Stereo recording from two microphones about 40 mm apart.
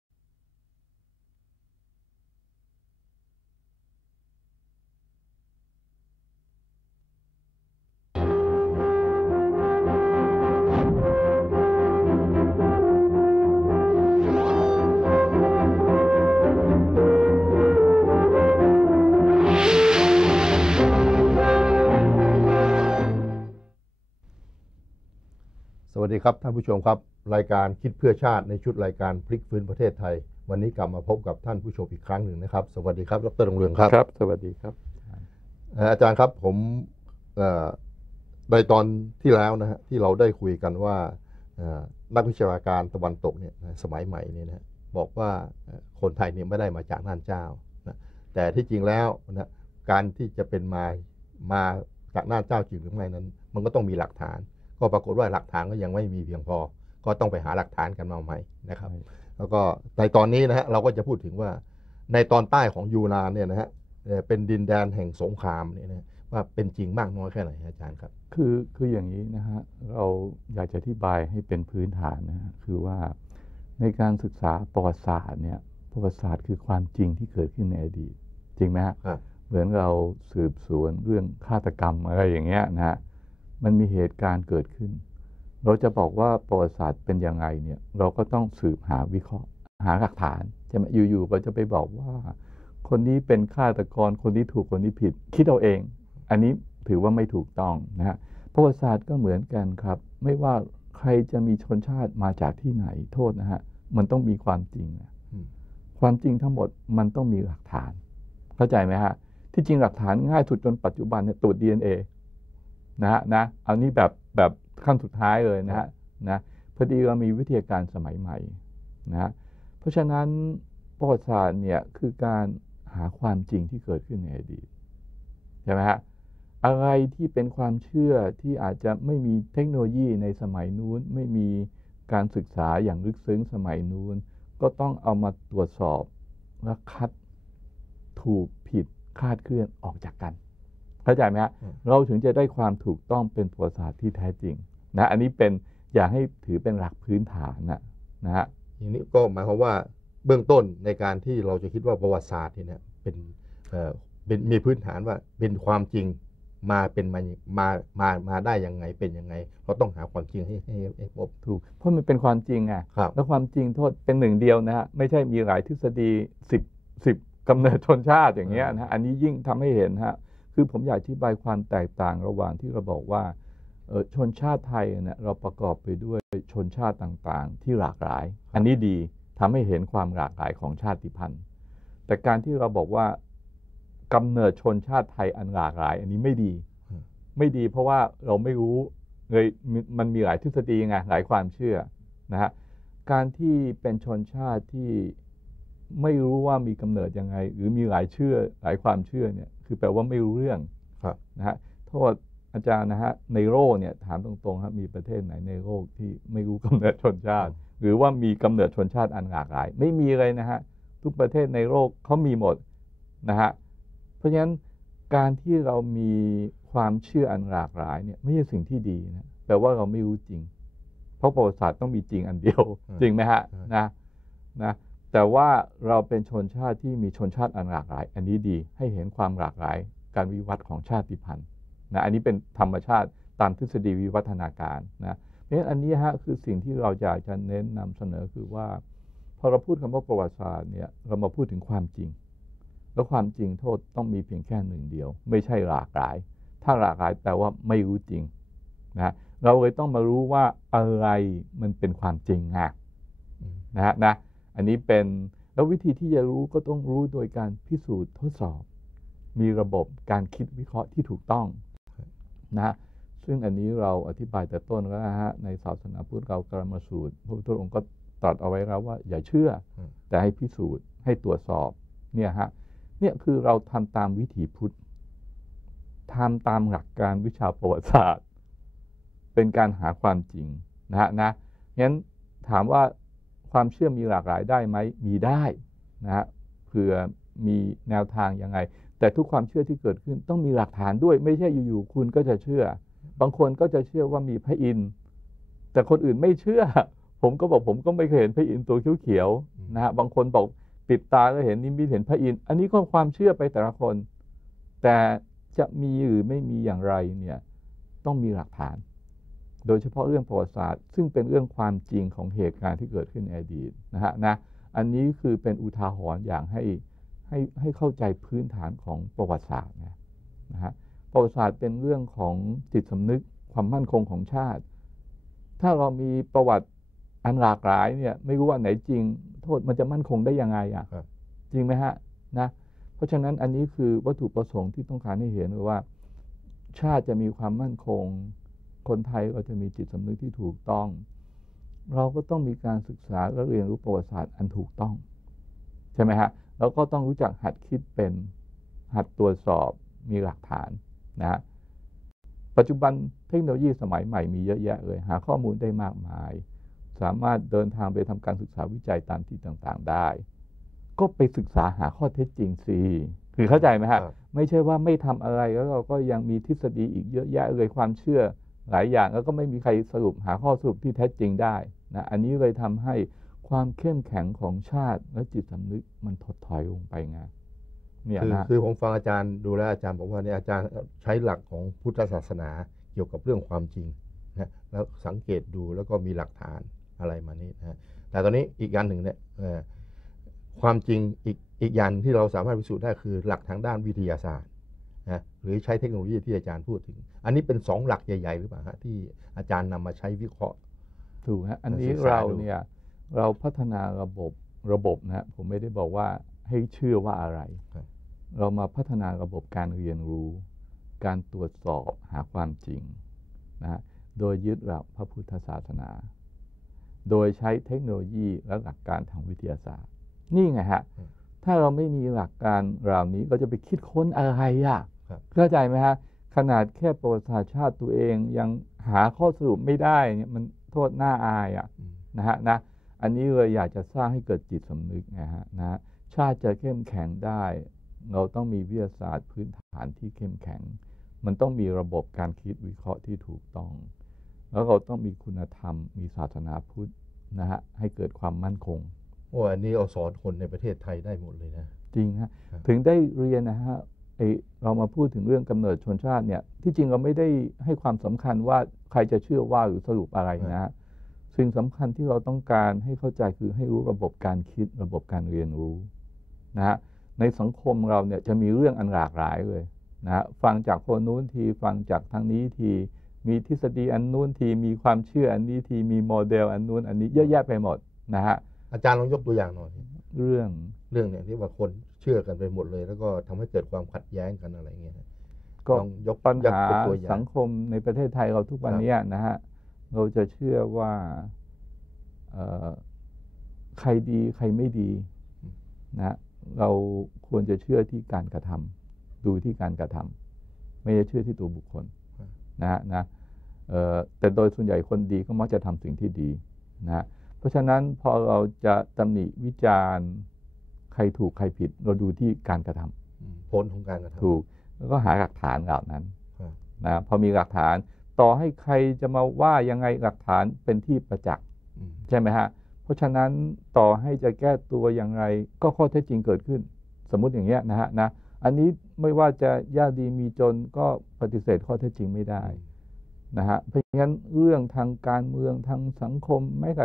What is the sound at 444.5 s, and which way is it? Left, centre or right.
Speech, centre.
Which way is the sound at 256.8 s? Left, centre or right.
Centre.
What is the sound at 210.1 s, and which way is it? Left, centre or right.
Speech, centre.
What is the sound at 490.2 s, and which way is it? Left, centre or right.
Speech, centre.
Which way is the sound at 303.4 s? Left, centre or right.
Centre.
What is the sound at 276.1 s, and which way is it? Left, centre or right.
Speech, centre.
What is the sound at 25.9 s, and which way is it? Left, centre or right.
Speech, centre.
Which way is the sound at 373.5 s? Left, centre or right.
Centre.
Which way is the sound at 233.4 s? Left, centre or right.
Centre.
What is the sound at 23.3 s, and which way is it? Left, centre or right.
Music, centre.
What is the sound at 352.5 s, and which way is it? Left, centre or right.
Speech, centre.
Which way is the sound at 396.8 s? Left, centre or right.
Centre.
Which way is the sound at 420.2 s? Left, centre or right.
Centre.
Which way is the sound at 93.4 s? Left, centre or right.
Centre.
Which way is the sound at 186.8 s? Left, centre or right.
Centre.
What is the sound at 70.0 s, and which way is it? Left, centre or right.
Speech, centre.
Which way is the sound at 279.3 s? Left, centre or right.
Centre.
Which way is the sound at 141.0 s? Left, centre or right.
Centre.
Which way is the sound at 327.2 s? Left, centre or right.
Centre.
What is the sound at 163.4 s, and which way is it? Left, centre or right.
Speech, centre.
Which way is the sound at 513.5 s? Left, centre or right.
Centre.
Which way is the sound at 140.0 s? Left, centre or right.
Centre.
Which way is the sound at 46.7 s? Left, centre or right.
Centre.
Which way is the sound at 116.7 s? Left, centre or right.
Centre.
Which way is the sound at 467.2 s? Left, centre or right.
Centre.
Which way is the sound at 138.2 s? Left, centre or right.
Centre.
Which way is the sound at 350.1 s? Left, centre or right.
Centre.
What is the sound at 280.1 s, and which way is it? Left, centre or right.
Speech, centre.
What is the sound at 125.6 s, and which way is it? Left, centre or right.
Speech, centre.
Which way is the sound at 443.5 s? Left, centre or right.
Centre.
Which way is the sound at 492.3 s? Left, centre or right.
Centre.